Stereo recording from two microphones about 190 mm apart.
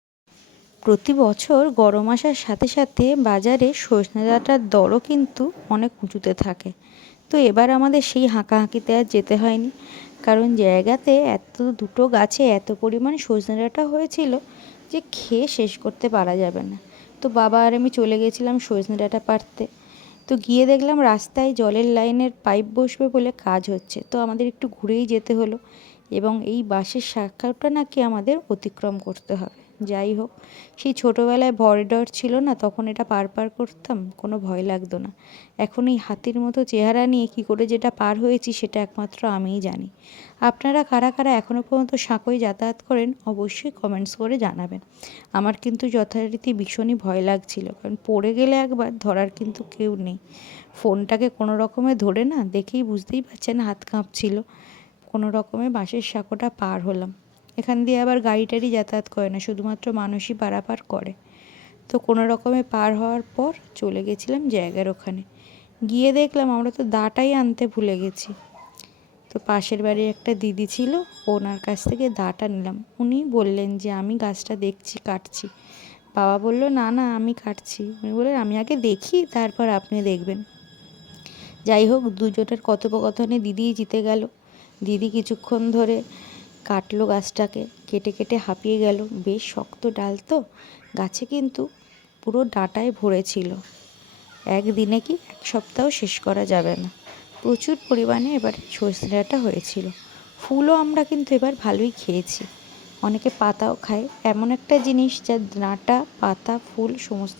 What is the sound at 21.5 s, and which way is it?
Speech, 45° left (ahead or behind).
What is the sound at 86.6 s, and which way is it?
A woman's voice, 45° left (ahead or behind).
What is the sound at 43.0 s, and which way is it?
Speech, 50° left (ahead or behind).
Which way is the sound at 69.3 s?
45° left (ahead or behind).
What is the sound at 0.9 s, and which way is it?
Speech, 50° left (ahead or behind).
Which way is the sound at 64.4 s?
50° left (ahead or behind).